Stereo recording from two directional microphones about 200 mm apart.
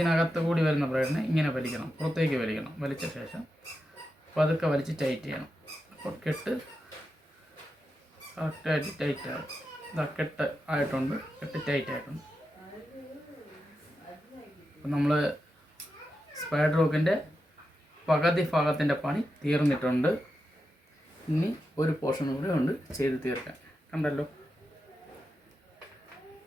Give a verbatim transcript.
ഇതിനകത്ത് കൂടി വരുന്ന ബ്ലേഡിനെ ഇങ്ങനെ വലിക്കണം, പുറത്തേക്ക് വലിക്കണം. വലിച്ച ശേഷം പതുക്കെ വലിച്ച് ടൈറ്റ് ചെയ്യണം. അപ്പോൾ കെട്ട് കറക്റ്റായിട്ട് ടൈറ്റ് ആകും. ഇതാ കെട്ട് ആയിട്ടുണ്ട്, കെട്ട് ടൈറ്റ് ആയിട്ടുണ്ട്. അപ്പം നമ്മൾ സ്പൈഡർ ഹുക്കിൻ്റെ പകുതി ഭാഗത്തിൻ്റെ പണി തീർന്നിട്ടുണ്ട്. ഇനി ഒരു പോർഷൻ കൂടെ ഉണ്ട് ചെയ്ത് തീർക്കാൻ. കണ്ടല്ലോ.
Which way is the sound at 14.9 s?
Centre (ahead or behind).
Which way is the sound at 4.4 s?
Centre (ahead or behind).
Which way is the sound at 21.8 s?
15° left (ahead or behind).